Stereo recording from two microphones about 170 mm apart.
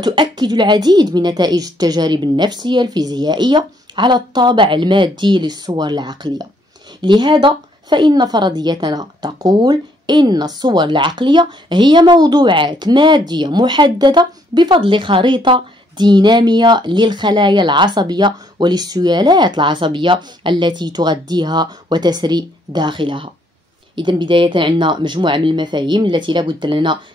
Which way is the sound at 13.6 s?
25° right (ahead or behind).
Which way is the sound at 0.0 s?
25° right (ahead or behind).